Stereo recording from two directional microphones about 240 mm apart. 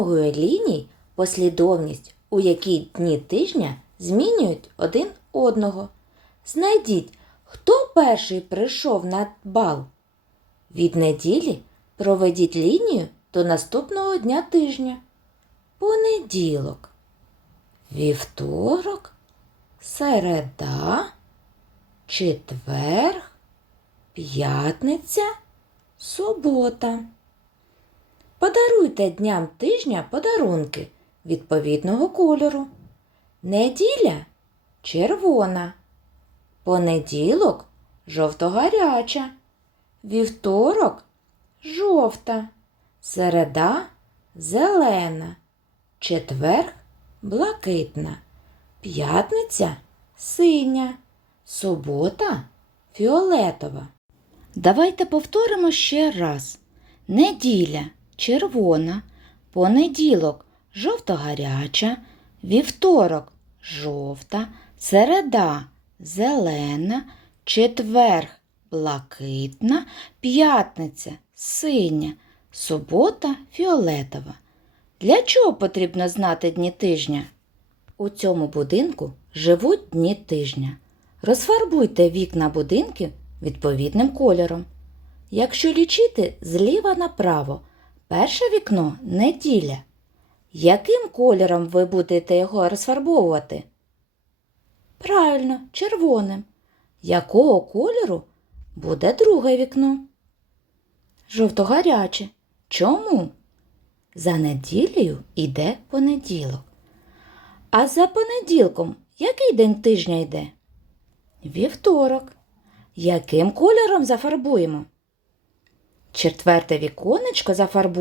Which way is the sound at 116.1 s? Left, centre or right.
Right.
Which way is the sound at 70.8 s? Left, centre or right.
Right.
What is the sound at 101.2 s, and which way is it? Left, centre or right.
A woman's voice, right.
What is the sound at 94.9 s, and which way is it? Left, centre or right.
A woman's voice, right.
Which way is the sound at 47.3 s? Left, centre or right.
Right.